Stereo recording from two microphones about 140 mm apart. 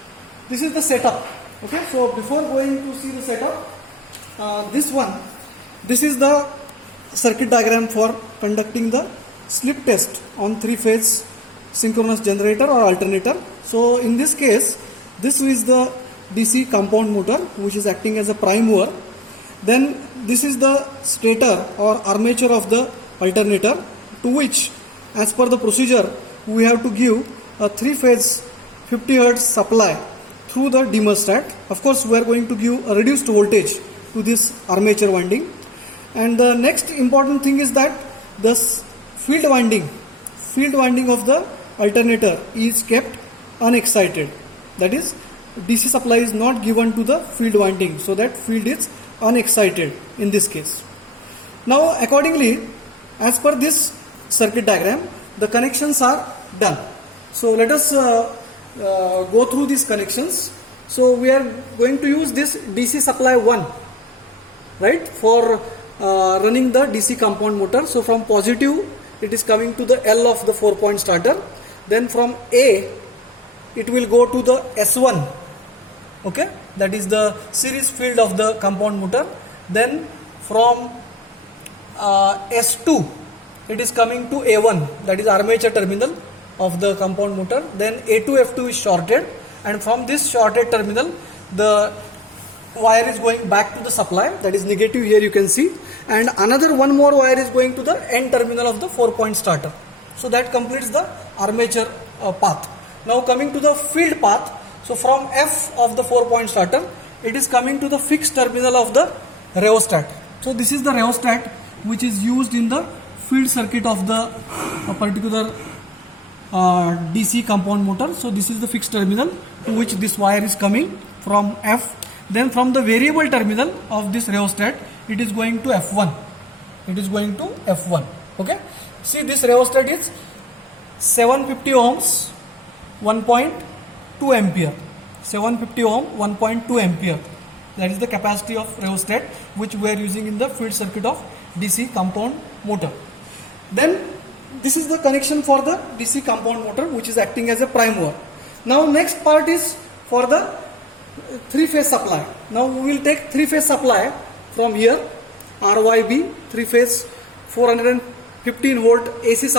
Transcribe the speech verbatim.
This is the setup. Okay, so before going to see the setup, uh, this one, this is the circuit diagram for conducting the slip test on three phase synchronous generator or alternator. So in this case, this is the D C compound motor which is acting as a prime mover. Then this is the stator or armature of the alternator, to which as per the procedure we have to give a three phase fifty hertz supply through the thermostat. Of course we are going to give a reduced voltage to this armature winding. And the next important thing is that the field winding field winding of the alternator is kept unexcited. That is, D C supply is not given to the field winding, so that field is unexcited in this case. Now accordingly, as per this circuit diagram, the connections are done. So let us uh, uh, go through these connections. So we are going to use this D C supply one, right, for uh, running the D C compound motor. So from positive it is coming to the L of the four point starter. Then from A it will go to the S one, okay, that is the series field of the compound motor. Then from uh, S two it is coming to A one, that is armature terminal of the compound motor. Then A two F two is shorted, and from this shorted terminal the wire is going back to the supply, that is negative here you can see, and another one more wire is going to the N terminal of the four point starter. So that completes the armature uh, path. Now coming to the field path, so from F of the four point starter it is coming to the fixed terminal of the rheostat. So this is the rheostat which is used in the field circuit of the uh, particular uh, D C compound motor. So this is the fixed terminal to which this wire is coming from F. Then from the variable terminal of this rheostat it is going to F one. It is going to F one. Okay. See, this rheostat is seven fifty ohms, one point two ampere. seven fifty ohm, one point two ampere. That is the capacity of rheostat which we are using in the field circuit of D C compound motor. Then this is the connection for the D C compound motor which is acting as a prime mover. Now next part is for the three phase supply. Now we will take three phase supply from here, R Y B, three phase four hundred fifteen volt A C supply.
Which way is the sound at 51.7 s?
75° left (ahead or behind).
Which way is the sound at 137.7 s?
55° left (ahead or behind).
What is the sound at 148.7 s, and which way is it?
A woman's voice, 90° left.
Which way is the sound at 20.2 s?
70° left (ahead or behind).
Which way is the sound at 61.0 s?
90° left.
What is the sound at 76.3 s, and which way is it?
Speech, 60° left (ahead or behind).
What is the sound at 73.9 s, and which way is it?
Speech, 65° left (ahead or behind).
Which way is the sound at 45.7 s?
65° left (ahead or behind).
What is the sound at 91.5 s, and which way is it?
A woman's voice, 55° left (ahead or behind).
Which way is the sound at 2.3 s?
55° left (ahead or behind).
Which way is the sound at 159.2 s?
90° left.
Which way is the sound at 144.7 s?
55° left (ahead or behind).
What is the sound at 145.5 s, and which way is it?
A woman's voice, 65° left (ahead or behind).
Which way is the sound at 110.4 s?
30° left (ahead or behind).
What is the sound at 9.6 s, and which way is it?
A woman's voice, 70° left (ahead or behind).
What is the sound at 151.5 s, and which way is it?
A woman's voice, 90° left.